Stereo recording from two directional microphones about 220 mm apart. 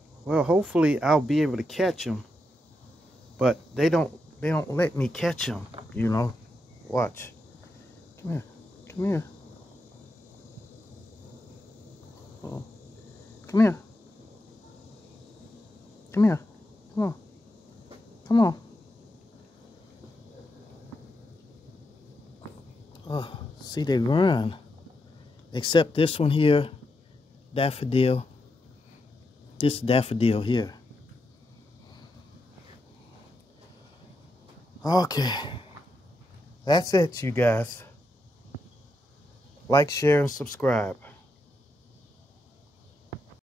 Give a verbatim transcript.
Well, hopefully I'll be able to catch them. But they don't, they don't let me catch them, you know. Watch. Come here. Come here. Oh. Come here. Come here. Come on. Come on. Oh, see, they run. Except this one here, daffodil. This daffodil here. Okay. That's it, you guys. Like, share, and subscribe.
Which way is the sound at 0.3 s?
5° right (ahead or behind).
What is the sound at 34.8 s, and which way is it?
Speech, 15° left (ahead or behind).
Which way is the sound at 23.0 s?
20° left (ahead or behind).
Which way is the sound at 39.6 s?
15° left (ahead or behind).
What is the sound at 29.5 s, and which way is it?
Speech, 25° left (ahead or behind).